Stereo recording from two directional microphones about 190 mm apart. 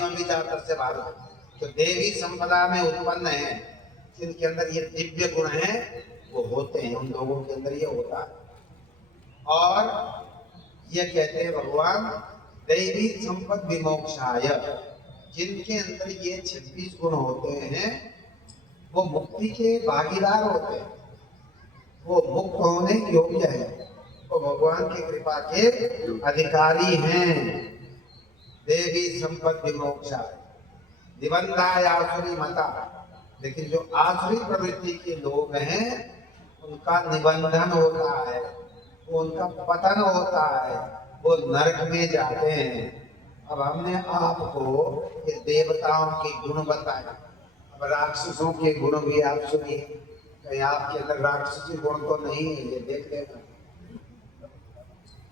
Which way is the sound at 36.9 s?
20° left (ahead or behind).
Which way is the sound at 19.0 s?
20° left (ahead or behind).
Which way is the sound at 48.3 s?
20° left (ahead or behind).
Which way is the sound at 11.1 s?
20° left (ahead or behind).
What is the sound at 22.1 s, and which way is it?
A man's voice, 20° left (ahead or behind).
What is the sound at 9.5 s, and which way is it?
A man's voice, 20° left (ahead or behind).